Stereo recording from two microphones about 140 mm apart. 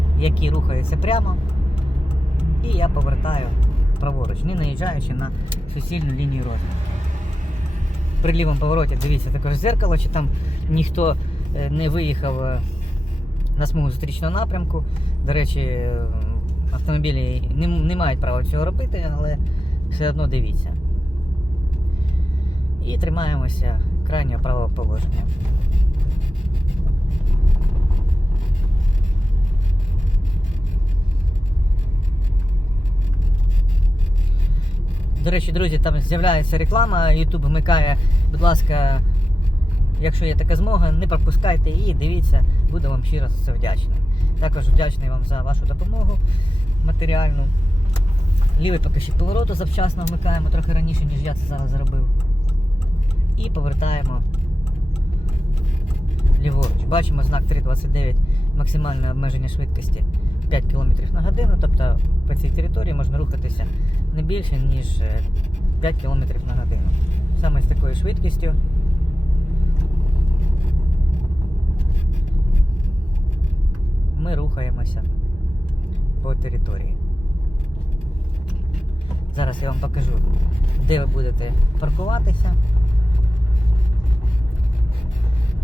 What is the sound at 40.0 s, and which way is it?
Speech, 40° left (ahead or behind).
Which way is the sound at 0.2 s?
40° left (ahead or behind).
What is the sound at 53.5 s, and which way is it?
Speech, 45° left (ahead or behind).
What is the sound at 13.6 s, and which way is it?
Speech, 40° left (ahead or behind).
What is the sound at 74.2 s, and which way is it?
Speech, 35° left (ahead or behind).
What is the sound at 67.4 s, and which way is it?
Speech, 35° left (ahead or behind).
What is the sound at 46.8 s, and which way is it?
Speech, 40° left (ahead or behind).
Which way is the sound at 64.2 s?
35° left (ahead or behind).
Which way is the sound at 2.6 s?
40° left (ahead or behind).